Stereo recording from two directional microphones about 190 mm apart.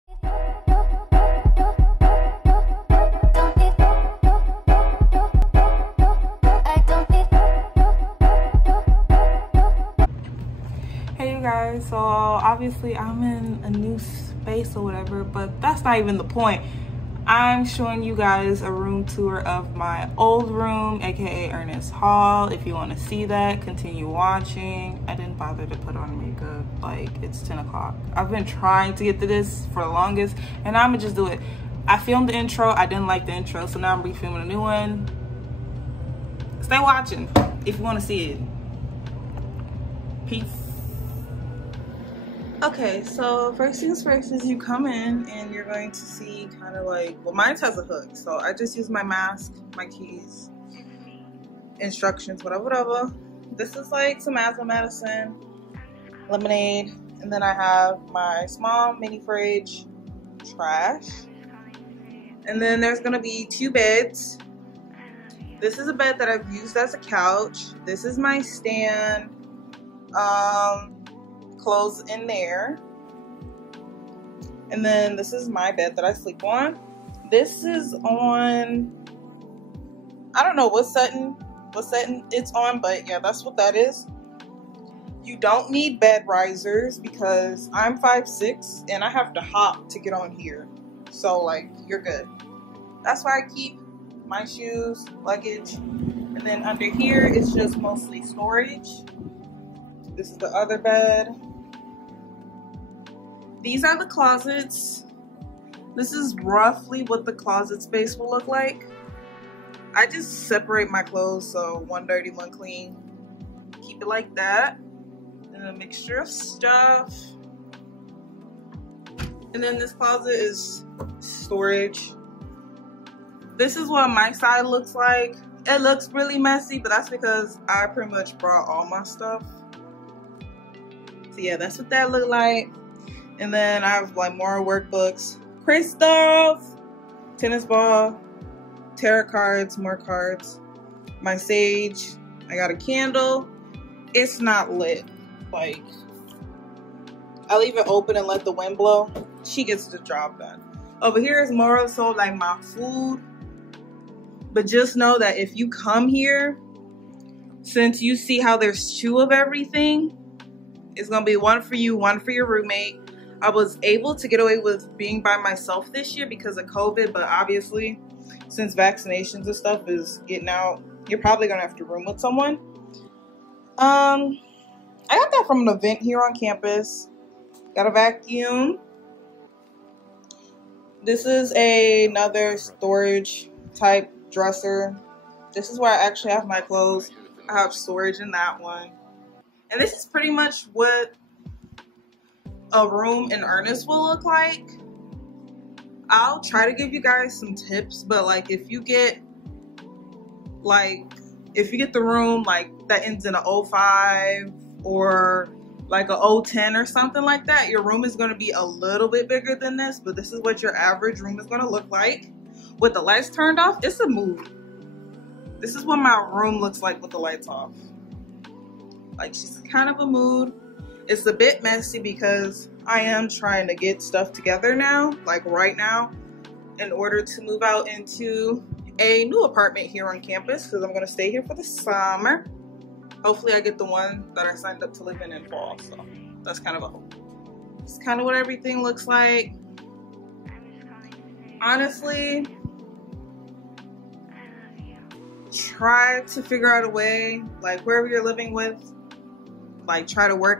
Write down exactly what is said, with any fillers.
Hey you guys, so obviously I'm in a new space or whatever, but that's not even the point. I'm showing you guys a room tour of my old room, aka Ernest Hall. If you want to see that, continue watching. I didn't bother to put on makeup, like it's ten o'clock. I've been trying to get to this for the longest, and I'm gonna just do it. I filmed the intro, I didn't like the intro, so now I'm refilming a new one. Stay watching if you want to see it. Peace. Okay, so first things first is you come in and you're going to see kind of like, well, mine has a hook, so I just use my mask, my keys, instructions, whatever, whatever. This is like some asthma medicine, lemonade, and then I have my small mini fridge, trash, and then there's gonna be two beds. This is a bed that I've used as a couch. This is my stand. Um, clothes in there, and then this is my bed that I sleep on. This is on, I don't know what setting what setting it's on, but yeah, that's what that is. You don't need bed risers because I'm five six and I have to hop to get on here, so like you're good. That's why I keep my shoes, luggage, and then under here it's just mostly storage. This is the other bed. These are the closets. This is roughly what the closet space will look like. I just separate my clothes, so one dirty, one clean. Keep it like that. And a mixture of stuff. And then this closet is storage. This is what my side looks like. It looks really messy, but that's because I pretty much brought all my stuff. So yeah, that's what that looked like. And then I have like more workbooks, crystals, tennis ball, tarot cards, more cards, my sage. I got a candle. It's not lit. Like, I leave it open and let the wind blow. She gets the job done. Over here is more so like my food. But just know that if you come here, since you see how there's two of everything, it's gonna be one for you, one for your roommate. I was able to get away with being by myself this year because of COVID, but obviously, since vaccinations and stuff is getting out, you're probably gonna have to room with someone. Um, I got that from an event here on campus. Got a vacuum. This is a, another storage type dresser. This is where I actually have my clothes. I have storage in that one. And this is pretty much what a room in Ernest will look like. I'll try to give you guys some tips, but like if you get like if you get the room like that ends in a oh five or like a oh ten or something like that, your room is going to be a little bit bigger than this, but this is what your average room is going to look like. With the lights turned off, it's a mood. This is what my room looks like with the lights off. Like, she's kind of a mood. It's a bit messy because I am trying to get stuff together now, like right now, in order to move out into a new apartment here on campus because I'm going to stay here for the summer. Hopefully I get the one that I signed up to live in in fall, so that's kind of a hope. It's kind of what everything looks like. Honestly, try to figure out a way, like wherever you're living with, like try to work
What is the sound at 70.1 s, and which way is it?
Speech, centre (ahead or behind).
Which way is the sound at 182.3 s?
5° left (ahead or behind).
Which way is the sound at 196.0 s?
20° left (ahead or behind).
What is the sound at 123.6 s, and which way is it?
A woman's voice, 15° left (ahead or behind).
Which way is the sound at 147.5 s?
Centre (ahead or behind).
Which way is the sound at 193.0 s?
20° left (ahead or behind).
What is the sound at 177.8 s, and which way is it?
Speech, 10° left (ahead or behind).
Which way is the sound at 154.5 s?
10° left (ahead or behind).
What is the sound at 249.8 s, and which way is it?
Speech, 20° left (ahead or behind).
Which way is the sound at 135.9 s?
10° left (ahead or behind).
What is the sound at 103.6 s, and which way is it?
A woman's voice, 15° left (ahead or behind).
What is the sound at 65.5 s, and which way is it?
Speech, 5° right (ahead or behind).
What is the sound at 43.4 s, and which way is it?
Speech, 15° right (ahead or behind).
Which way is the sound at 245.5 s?
15° left (ahead or behind).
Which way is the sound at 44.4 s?
5° right (ahead or behind).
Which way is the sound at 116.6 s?
35° left (ahead or behind).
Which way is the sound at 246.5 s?
15° left (ahead or behind).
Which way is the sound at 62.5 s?
Centre (ahead or behind).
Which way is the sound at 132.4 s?
Centre (ahead or behind).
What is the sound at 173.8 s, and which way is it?
Speech, 5° left (ahead or behind).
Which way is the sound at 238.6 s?
20° left (ahead or behind).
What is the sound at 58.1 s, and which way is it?
Speech, 5° left (ahead or behind).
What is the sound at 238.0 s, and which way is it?
A woman's voice, 5° left (ahead or behind).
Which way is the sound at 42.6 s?
Centre (ahead or behind).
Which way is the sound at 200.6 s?
20° left (ahead or behind).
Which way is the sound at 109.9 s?
5° left (ahead or behind).